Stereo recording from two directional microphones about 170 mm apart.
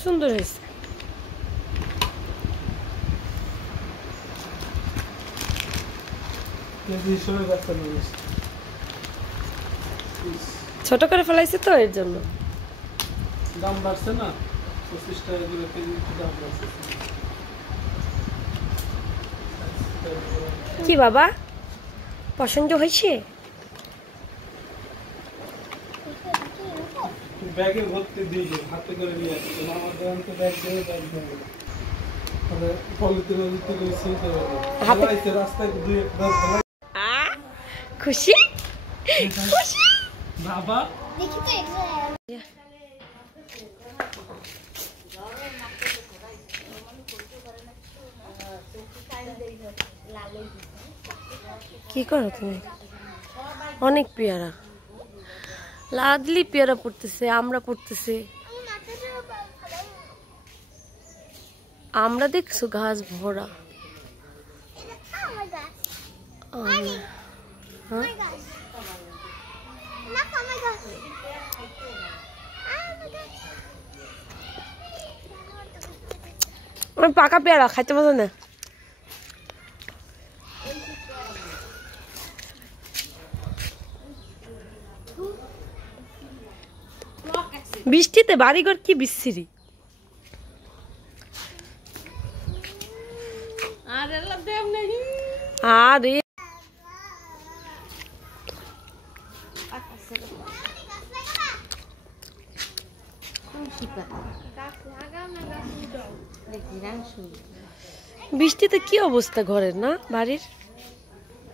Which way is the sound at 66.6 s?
30° right (ahead or behind).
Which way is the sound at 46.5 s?
70° right (ahead or behind).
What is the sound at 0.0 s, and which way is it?
A woman's voice, centre (ahead or behind).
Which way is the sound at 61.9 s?
10° right (ahead or behind).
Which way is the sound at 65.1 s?
5° right (ahead or behind).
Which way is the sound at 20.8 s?
15° left (ahead or behind).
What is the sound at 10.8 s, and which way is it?
A woman's voice, centre (ahead or behind).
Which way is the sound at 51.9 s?
10° left (ahead or behind).